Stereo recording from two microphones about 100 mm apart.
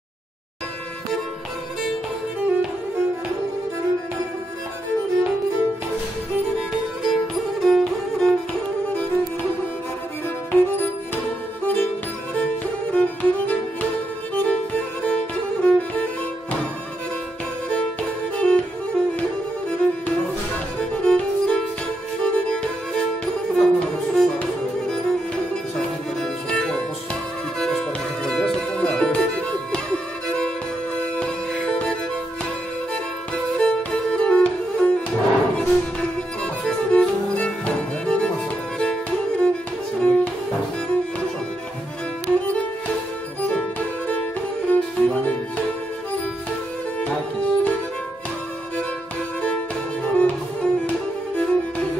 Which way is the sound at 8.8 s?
15° left (ahead or behind).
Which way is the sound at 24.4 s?
5° left (ahead or behind).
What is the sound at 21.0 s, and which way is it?
Music, 10° left (ahead or behind).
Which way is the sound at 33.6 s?
10° left (ahead or behind).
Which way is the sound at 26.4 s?
5° left (ahead or behind).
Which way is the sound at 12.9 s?
15° left (ahead or behind).